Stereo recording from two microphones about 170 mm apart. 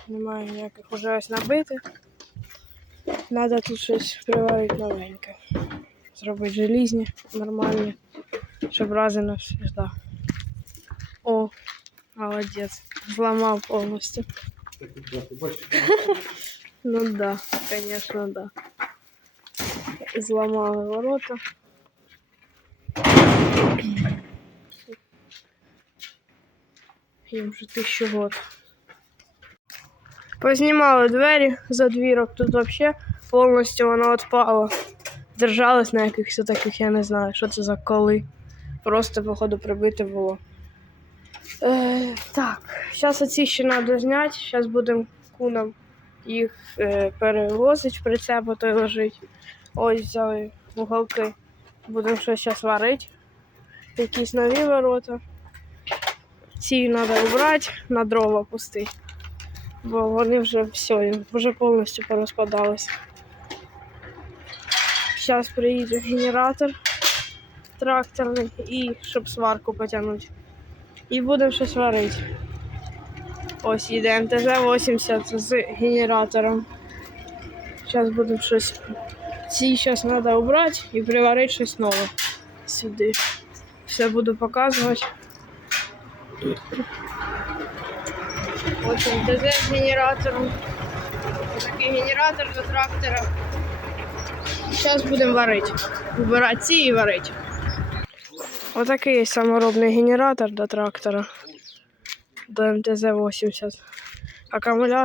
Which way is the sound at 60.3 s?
25° right (ahead or behind).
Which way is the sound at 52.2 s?
10° right (ahead or behind).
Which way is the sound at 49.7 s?
10° right (ahead or behind).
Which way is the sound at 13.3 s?
25° right (ahead or behind).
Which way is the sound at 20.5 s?
25° right (ahead or behind).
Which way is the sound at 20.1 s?
10° right (ahead or behind).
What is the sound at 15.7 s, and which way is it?
Speech, 30° right (ahead or behind).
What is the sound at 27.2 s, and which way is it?
Speech, 15° left (ahead or behind).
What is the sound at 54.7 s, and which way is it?
Speech, 5° right (ahead or behind).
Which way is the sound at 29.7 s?
55° left (ahead or behind).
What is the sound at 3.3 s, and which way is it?
Speech, 35° right (ahead or behind).